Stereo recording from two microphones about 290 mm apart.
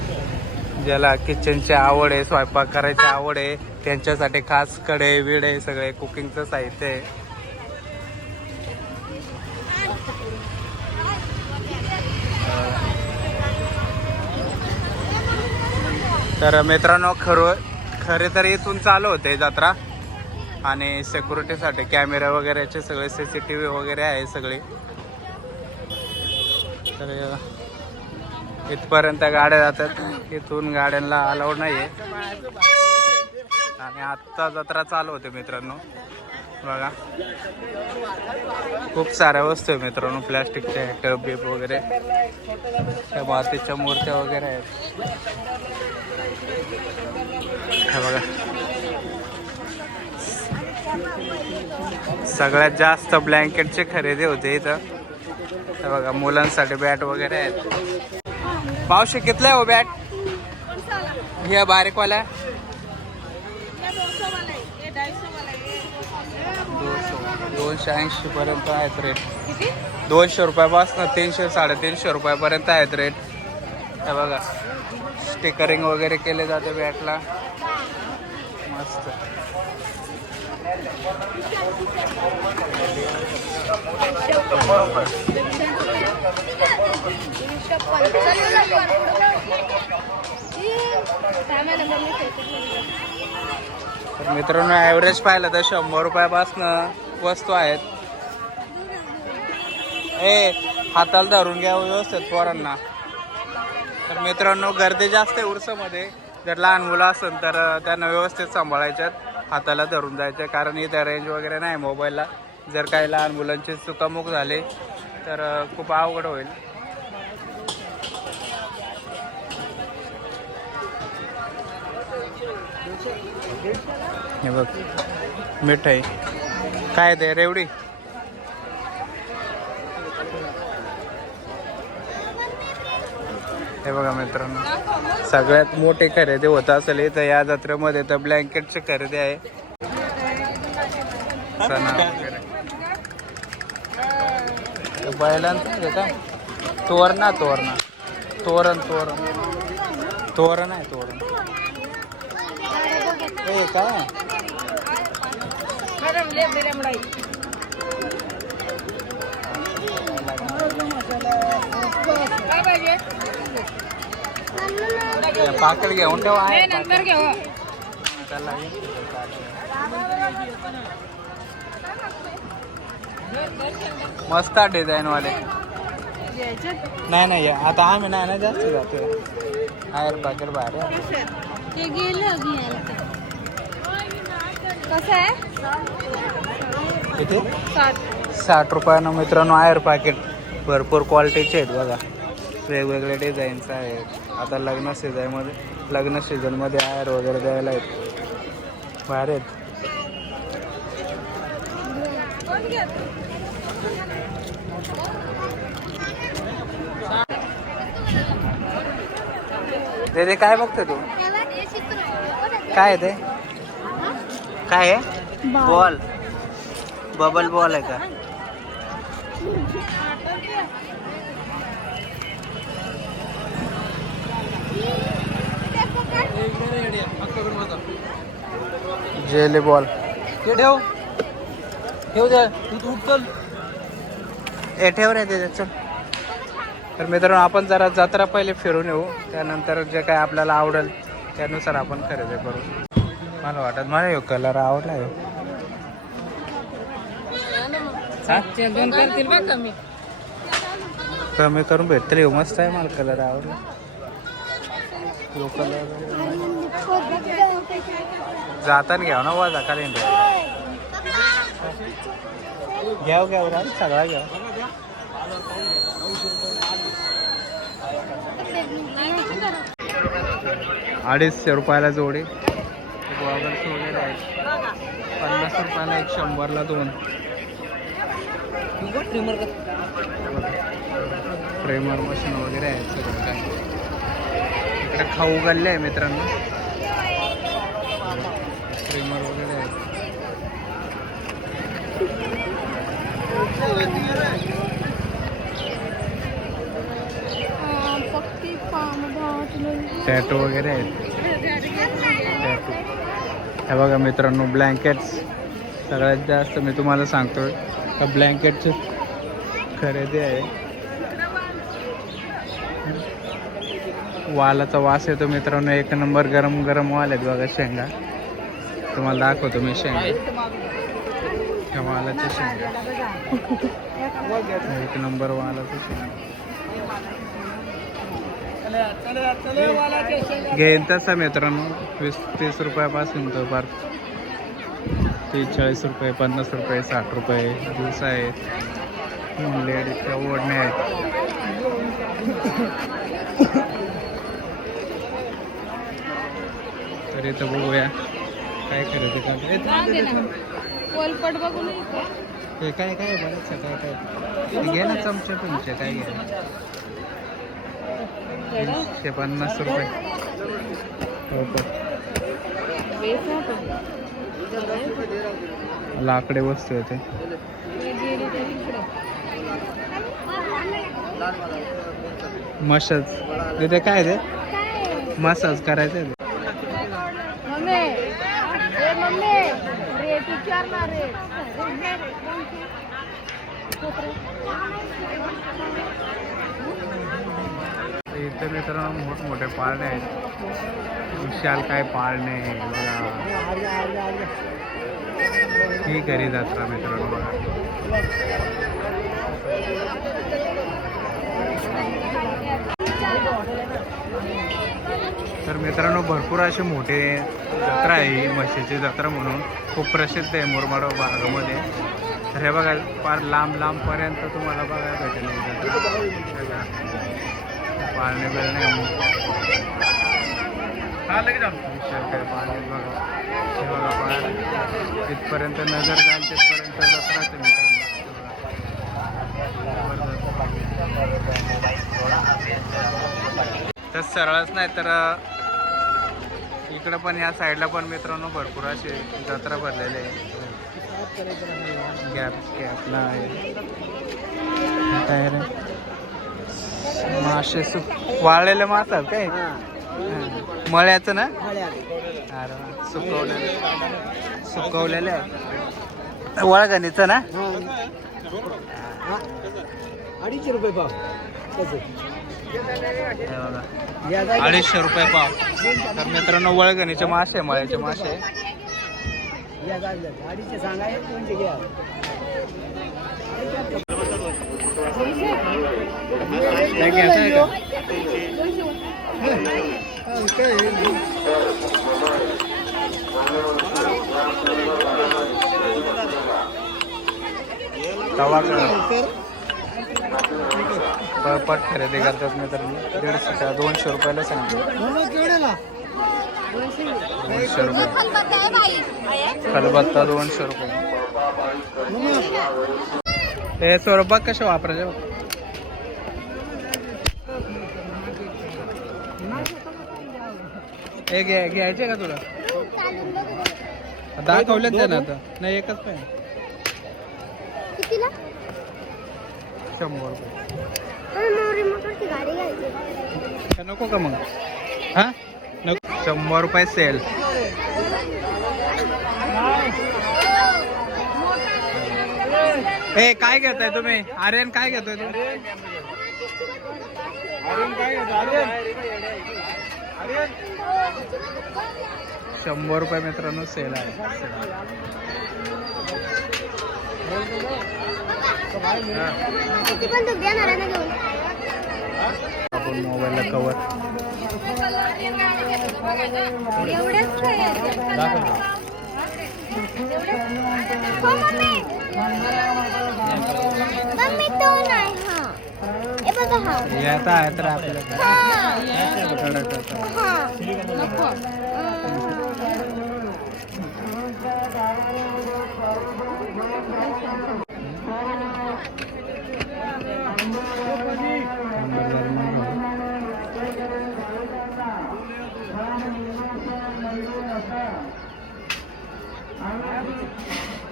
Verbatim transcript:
ज्याला किचनची आवड आहे, स्वयंपाक करायची आवड आहे, त्यांच्यासाठी खास कढई विडे सगळे कुकिंगचं साहित्य आहे. तर मित्रांनो खरं खरे तर इथून चालू होते जत्रा आणि सिक्युरिटीसाठी कॅमेरा वगैरेचे सगळे सी सी टी व्ही वगैरे आहे सगळे. तर इथपर्यंत गाड्या जातात, इथून गाड्यांना अलाउड नाही आहे. आणि आत्ता जत्रा चालू होते मित्रांनो. बघा खूप साऱ्या वस्तू आहे मित्रांनो, प्लॅस्टिकचे टब बीप वगैरे, त्या मातीच्या मूर्त्या वगैरे आहेत. बघा सगळ्यात जास्त ब्लँकेटची खरेदी होते इथं. बघा मुलांसाठी बॅट वगैरे आहेत. पावशे कितला हो बॅट? हे बारीकवाला दोनशे ऐंशी पर्यंत आहेत रेट. दोनशे रुपयापासून तीनशे साडेतीनशे रुपयापर्यंत आहेत रेट. हे बघा स्टिकरिंग वगैरे केले जाते बॅटला, मस्त. तर मित्रांनो ॲव्हरेज पाहिलं तर शंभर रुपयापासून वस्तू आहेत. ए हाताला धरून घ्या व्यवस्थित पोरांना. तर मित्रांनो गर्दी जास्त आहे उरसामध्ये. जर लहान मुलं असेल तर त्यांना व्यवस्थित सांभाळायच्यात, हाताला धरून जायचं, कारण इथे रेंज वगैरे नाही मोबाईलला. जर काही लहान मुलांची चुकामुक झाली तर खूप अवघड होईल. हे बघ मिठाई काय ते रेवडी. हे बघा मित्रांनो सगळ्यात मोठी खरेदी होत असेल इथं या जत्रेमध्ये तर ब्लँकेटची खरेदी आहे. सणा वगैरे बैलांचं का तोरणा तोरणा तोरण तोरण तोरण आहे तोरण. हे काय पाकळ घेऊन ठेवा नंतर घेऊ. मस्त डिझाईन वाले नाही नाही आता आम्ही नाही ना जास्त जातोय हायर बजेट बाहेर ते गेलं कसं आहे किती साठ रुपयानं मित्रांनो आयर पॅकेट भरपूर क्वालिटीचे आहेत बघा वेगवेगळे डिझाईन्स आहेत आता लग्न सीझनमध्ये लग्न सीझनमध्ये आयर वगैरे द्यायला आहेत बाहेर आहेत दे काय बघते तू काय आहे ते काय आहे बॉल बबल बॉल आहे का जेली बॉल ते ठेव ठेव दे तू उचल ए ठेव रे ते चल तर मित्रांनो आपण जरा जत्रा पहिले फिरून येऊ त्यानंतर जे काय आपल्याला आवडेल त्यानुसार आपण खरेदी करू मला वाटत मला यो कलर आवडला यो कमी करून भेटतील येऊ मस्त आहे मला कलर आवडला यो कलर जाताना घ्याव ना वाजा खाली घ्याव घ्याव रा सगळा घ्याव अडीचशे रुपयाला जोडी गॉगल्स वगैरे आहेत पन्नास रुपयाला एक शंभरला दोन फ्रेमर मशीन वगैरे आहेत सगळं काय इकडे खाऊ गल्ले आहे मित्रांनो फ्रेमर वगैरे आहेत टॅटो वगैरे आहेत टॅटो हे बघा मित्रांनो ब्लँकेट्स सगळ्यात जास्त मी तुम्हाला सांगतो का ब्लँकेटची खरेदी आहे. वालाचा वास येतो मित्रांनो, एक नंबर गरम गरम वाल आहेत बघा शेंगा. तुम्हाला दाखवतो मी शेंगा, वालाच्या शेंगा एक नंबर वालाच्या शेंगा. घेईन तसा मित्रांनो वीस तीस रुपयापासून तो फार तीस चाळीस रुपये, पन्नास रुपये, साठ रुपये दिवस आहेत. लेडीजच्या ओढणे आहेत. तर इथं बघूया काय खरेदी करतो. कोलपट बघून हे काय काय बरंच काय काय घे ना चमचे तुमचे काय घ्या. तीनशे पन्नास रुपये लाकडे वस्तू येते. मसाज तिथे काय ते मसाज करायचं ते. इथे मित्रांनो मोठमोठे पाळणे आहेत. विशाल काय पाळणे बघा. ही घरी जत्रा मित्रांनो बघा. तर मित्रांनो भरपूर असे मोठे जत्रा आहे ही म्हशीची जत्रा म्हणून खूप प्रसिद्ध आहे मुरबाड भागामध्ये. तर हे बघा फार लांब लांबपर्यंत तुम्हाला बघायला भेटेल ही जत्रा. पाळणे बिळणे काय पाळणे बघा. हे बघा पाळणे जिथपर्यंत नजर जाईल तिथपर्यंत जत्राच आहे मित्रांनो. तर सरळच नाही तर इकडं पण या साईडला पण मित्रांनो भरपूर असे जत्रा भरलेले आहे. गॅप गॅपला आहे काय रे मासे सु वाळलेले मासा काय मळ्याचं ना. अरे सुकवलेले सुकवलेले वळगणीचं ना. अडीचशे रुपये पाव. अडीचशे रुपये पाव. तर मित्रांनो वळगणीचे मासे मळ्याचे मासे तवा पट खरेदी करतात मित्रांनो. दीडशे दोनशे रुपयाला सांगितलं. दोनशे रुपये खलबत्ता दोनशे रुपये. हे स्वरूपात कसे वापरायचे. हे घ्या घ्यायचे का तुला दाखवलेच आहे ना आता. नाही एकच पाहिजे. शंभर रुपये नको का मग. हा नको. शंभर रुपये सेल. ए काय घेताय तुम्ही. आर्यन काय घेतोय तुम्ही. शंभर रुपये मित्रांनो सेल आहे. आपण मोबाईलला कवर येता आहे तर आपल्याकडे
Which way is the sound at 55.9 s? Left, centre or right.
Centre.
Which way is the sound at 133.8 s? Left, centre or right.
Centre.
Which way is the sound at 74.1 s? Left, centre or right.
Centre.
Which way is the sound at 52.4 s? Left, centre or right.
Centre.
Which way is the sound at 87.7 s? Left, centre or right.
Right.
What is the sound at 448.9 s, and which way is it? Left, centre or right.
Speech, centre.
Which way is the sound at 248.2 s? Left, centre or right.
Left.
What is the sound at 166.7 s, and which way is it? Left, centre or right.
Speech, right.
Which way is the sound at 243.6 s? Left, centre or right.
Centre.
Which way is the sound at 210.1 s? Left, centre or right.
Centre.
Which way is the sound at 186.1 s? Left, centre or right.
Centre.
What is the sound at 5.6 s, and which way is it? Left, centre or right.
Speech, centre.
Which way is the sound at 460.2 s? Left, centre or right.
Centre.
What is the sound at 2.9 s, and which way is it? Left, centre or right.
Speech, centre.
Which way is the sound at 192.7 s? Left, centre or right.
Centre.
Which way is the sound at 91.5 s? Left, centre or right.
Right.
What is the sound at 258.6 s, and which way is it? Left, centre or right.
A man's voice, centre.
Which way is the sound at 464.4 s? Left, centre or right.
Centre.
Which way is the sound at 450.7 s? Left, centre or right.
Centre.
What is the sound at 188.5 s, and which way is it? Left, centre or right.
Speech, centre.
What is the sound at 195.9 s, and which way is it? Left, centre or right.
Speech, centre.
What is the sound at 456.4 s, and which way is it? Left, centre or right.
Speech, centre.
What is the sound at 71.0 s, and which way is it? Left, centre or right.
Speech, centre.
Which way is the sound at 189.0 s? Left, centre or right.
Centre.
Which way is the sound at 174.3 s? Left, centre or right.
Centre.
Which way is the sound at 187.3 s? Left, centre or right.
Right.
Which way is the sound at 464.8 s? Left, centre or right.
Centre.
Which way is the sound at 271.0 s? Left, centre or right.
Centre.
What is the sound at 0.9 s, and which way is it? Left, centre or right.
Speech, centre.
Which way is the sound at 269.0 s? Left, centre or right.
Right.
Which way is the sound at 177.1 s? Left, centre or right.
Right.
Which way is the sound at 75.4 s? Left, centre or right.
Centre.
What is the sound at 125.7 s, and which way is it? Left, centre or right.
Speech, right.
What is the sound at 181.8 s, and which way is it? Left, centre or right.
Speech, centre.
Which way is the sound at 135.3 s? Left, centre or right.
Centre.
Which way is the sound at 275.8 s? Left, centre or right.
Centre.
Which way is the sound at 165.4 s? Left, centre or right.
Centre.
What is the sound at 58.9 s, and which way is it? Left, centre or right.
A man's voice, centre.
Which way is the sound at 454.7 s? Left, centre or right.
Centre.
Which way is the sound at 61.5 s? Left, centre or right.
Centre.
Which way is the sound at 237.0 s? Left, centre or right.
Centre.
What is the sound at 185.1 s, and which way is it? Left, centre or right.
Speech, right.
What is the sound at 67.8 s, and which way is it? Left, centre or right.
A man's voice, centre.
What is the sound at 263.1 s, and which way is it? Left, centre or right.
Speech, right.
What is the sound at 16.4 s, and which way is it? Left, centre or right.
Speech, centre.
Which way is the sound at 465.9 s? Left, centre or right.
Centre.